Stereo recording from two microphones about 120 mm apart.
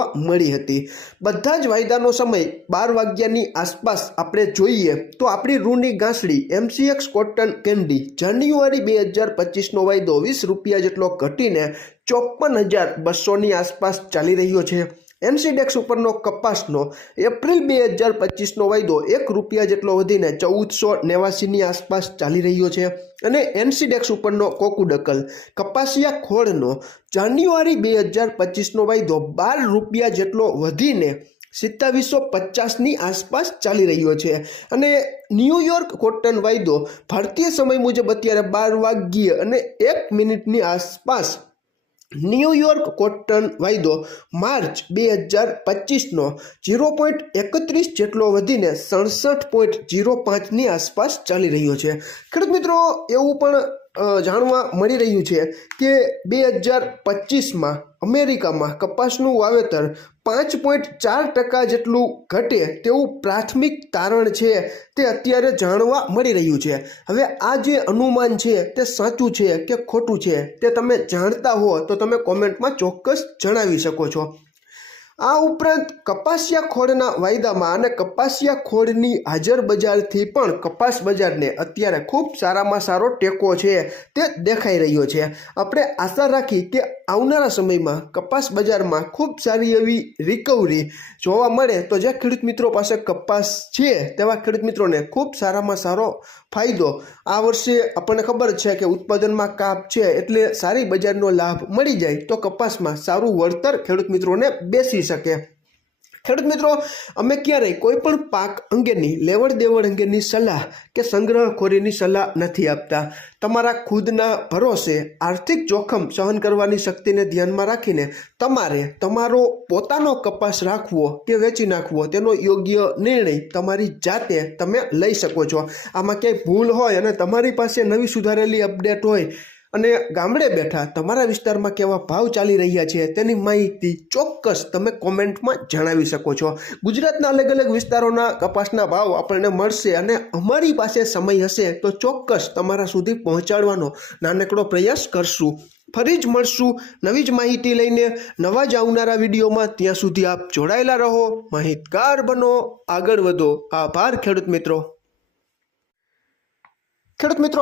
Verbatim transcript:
મળી હતી। બધા જ વાયદાનો સમય બાર વાગ્યાની આસપાસ આપણે જોઈએ તો આપણી રૂની ગાંસડી એમસીએક્સ કોટન કેન્ડી જાન્યુઆરી બે હજાર પચીસનો વાયદો વીસ રૂપિયા જેટલો ઘટીને ચોપન હજાર બસોની આસપાસ ચાલી રહ્યો છે। એનસીડેક્સ ઉપરનો કપાસનો એપ્રિલ બે હજાર પચીસનો વાયદો એક રૂપિયા જેટલો વધીને ચૌદસો નેવાસીની આસપાસ ચાલી રહ્યો છે અને એનસીડેક્સ ઉપરનો કોકુડકલ કપાસિયા ખોળનો જાન્યુઆરી બે હજાર પચીસનો વાયદો બાર રૂપિયા જેટલો વધીને સિત્તાવીસો પચાસની આસપાસ ચાલી રહ્યો છે અને ન્યૂયોર્ક કોટન વાયદો ભારતીય સમય મુજબ અત્યારે બાર વાગ્યે અને એક મિનિટની આસપાસ ન્યૂયોર્ક કોટન વાયદો માર્ચ બે હજાર પચીસનો ઝીરો પોઈન્ટ એકત્રીસ જેટલો વધીને સડસઠ પોઈન્ટ ઝીરો પાંચની આસપાસ ચાલી રહ્યો છે। ખેડૂત મિત્રો, એવું પણ જાણવા મળી રહ્યું છે કે બે હજાર પચીસમાં અમેરિકામાં કપાસનું વાવેતર પાંચ પોઈન્ટ ચાર ટકા જેટલું ઘટે તેવું પ્રાથમિક તારણ છે તે અત્યારે જાણવા મળી રહ્યું છે। હવે આ જે અનુમાન છે તે સાચું છે કે ખોટું છે તે તમે જાણતા હો તો તમે કોમેન્ટમાં ચોક્કસ જણાવી શકો છો। આ ઉપરાંત કપાસિયા ખોળના વાયદામાં અને કપાસિયા ખોળની હાજર બજારથી પણ કપાસ બજારને અત્યારે ખૂબ સારામાં સારો ટેકો છે તે દેખાઈ રહ્યો છે। આપણે આશા રાખી કે આવનારા સમયમાં કપાસ બજારમાં ખૂબ સારી એવી રિકવરી જોવા મળે તો જે ખેડૂત મિત્રો પાસે કપાસ છે તેવા ખેડૂત મિત્રોને ખૂબ સારામાં સારો ફાયદો આ વર્ષે આપણને ખબર છે કે ઉત્પાદનમાં કાપ છે એટલે સારી બજારનો લાભ મળી જાય તો કપાસમાં સારું વળતર ખેડૂત મિત્રોને બેસી શકે। ખેડૂત મિત્રો, અમે ક્યારેય કોઈ પણ પાક અંગેની લેવડ દેવડ અંગેની સલાહ કે સંગ્રહખોરીની સલાહ નથી આપતા। તમારા ખુદના ભરોસે આર્થિક જોખમ સહન કરવાની શક્તિને ધ્યાનમાં રાખીને તમારે તમારો પોતાનો કપાસ રાખવો કે વેચી નાખવો તેનો યોગ્ય નિર્ણય તમારી જાતે તમે લઈ શકો છો। આમાં ક્યાંય ભૂલ હોય અને તમારી પાસે નવી સુધારેલી અપડેટ હોય અને ગામડે બેઠા તમારા વિસ્તારમાં કેવા ભાવ ચાલી રહ્યા છે તેની માહિતી ચોક્કસ તમે કોમેન્ટમાં જણાવી શકો છો। ગુજરાતના અલગ અલગ વિસ્તારોના કપાસના ભાવ આપણને મળશે અને અમારી પાસે સમય હશે તો ચોક્કસ તમારા સુધી પહોંચાડવાનો નાનકડો પ્રયાસ કરશું। ફરી જ મળશું નવી જ માહિતી લઈને નવા જ આવનારા વિડીયોમાં। ત્યાં સુધી આપ જોડાયેલા રહો, માહિતગાર બનો, આગળ વધો। આભાર ખેડૂત મિત્રો। ખેડૂત મિત્રો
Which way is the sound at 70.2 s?
35° left (ahead or behind).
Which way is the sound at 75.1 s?
35° left (ahead or behind).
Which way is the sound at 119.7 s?
55° left (ahead or behind).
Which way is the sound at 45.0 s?
35° left (ahead or behind).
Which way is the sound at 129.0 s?
25° left (ahead or behind).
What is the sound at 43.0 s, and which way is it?
Speech, 35° left (ahead or behind).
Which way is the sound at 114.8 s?
30° left (ahead or behind).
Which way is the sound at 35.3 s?
50° left (ahead or behind).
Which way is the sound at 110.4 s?
55° left (ahead or behind).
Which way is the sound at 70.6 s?
20° left (ahead or behind).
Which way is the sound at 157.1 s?
40° left (ahead or behind).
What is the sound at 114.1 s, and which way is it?
Speech, 45° left (ahead or behind).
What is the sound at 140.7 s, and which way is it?
Speech, 45° left (ahead or behind).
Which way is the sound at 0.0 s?
35° left (ahead or behind).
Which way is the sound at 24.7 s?
50° left (ahead or behind).